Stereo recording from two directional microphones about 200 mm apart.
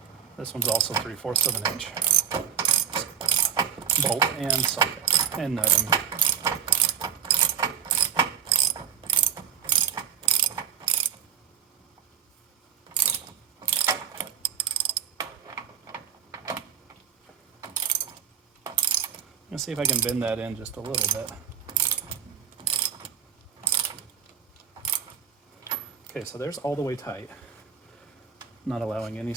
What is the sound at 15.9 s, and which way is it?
Tick-tock, 15° right (ahead or behind).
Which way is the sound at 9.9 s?
20° right (ahead or behind).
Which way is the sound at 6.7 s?
25° right (ahead or behind).